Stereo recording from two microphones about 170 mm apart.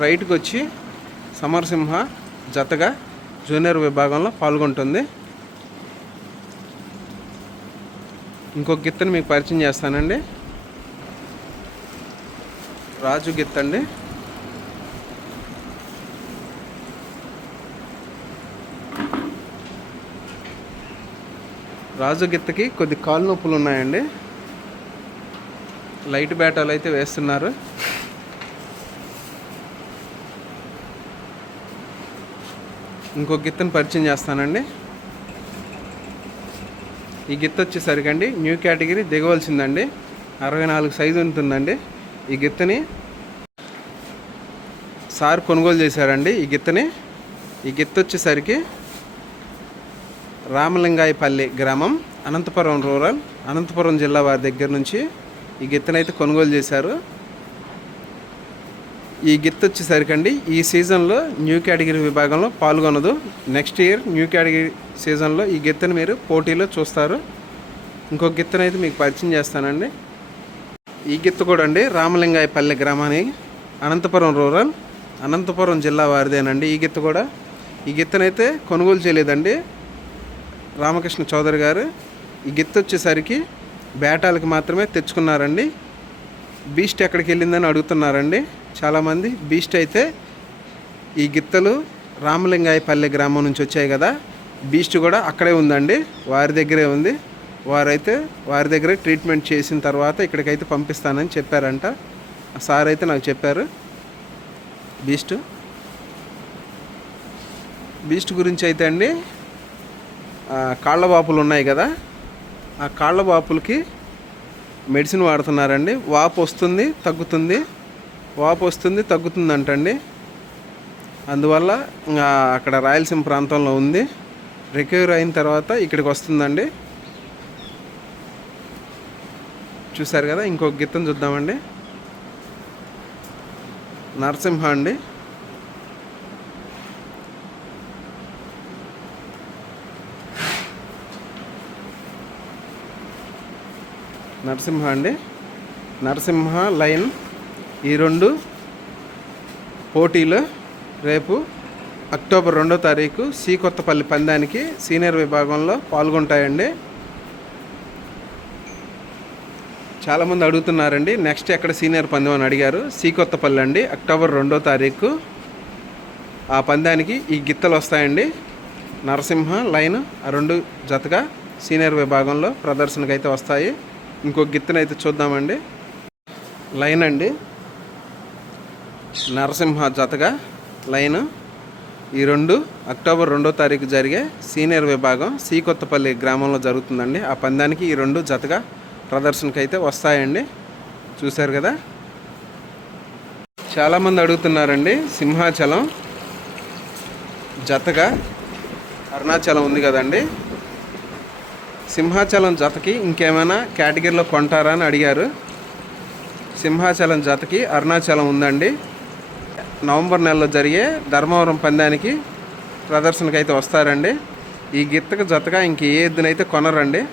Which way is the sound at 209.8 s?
10° right (ahead or behind).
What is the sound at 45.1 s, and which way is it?
Speech, 5° right (ahead or behind).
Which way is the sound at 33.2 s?
5° left (ahead or behind).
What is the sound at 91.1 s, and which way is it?
Speech, centre (ahead or behind).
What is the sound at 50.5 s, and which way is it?
Speech, centre (ahead or behind).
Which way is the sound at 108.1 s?
Centre (ahead or behind).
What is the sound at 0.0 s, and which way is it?
Speech, centre (ahead or behind).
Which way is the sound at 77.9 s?
Centre (ahead or behind).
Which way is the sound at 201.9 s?
5° right (ahead or behind).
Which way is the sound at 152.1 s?
5° left (ahead or behind).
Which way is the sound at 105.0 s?
Centre (ahead or behind).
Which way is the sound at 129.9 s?
Centre (ahead or behind).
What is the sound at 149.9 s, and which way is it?
Speech, 5° left (ahead or behind).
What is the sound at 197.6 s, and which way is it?
Speech, centre (ahead or behind).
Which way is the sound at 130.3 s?
5° right (ahead or behind).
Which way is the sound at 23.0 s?
25° right (ahead or behind).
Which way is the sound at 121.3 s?
Centre (ahead or behind).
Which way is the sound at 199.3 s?
5° right (ahead or behind).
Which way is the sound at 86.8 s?
Centre (ahead or behind).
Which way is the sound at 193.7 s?
Centre (ahead or behind).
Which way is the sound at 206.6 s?
10° right (ahead or behind).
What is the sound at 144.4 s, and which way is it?
Speech, 10° left (ahead or behind).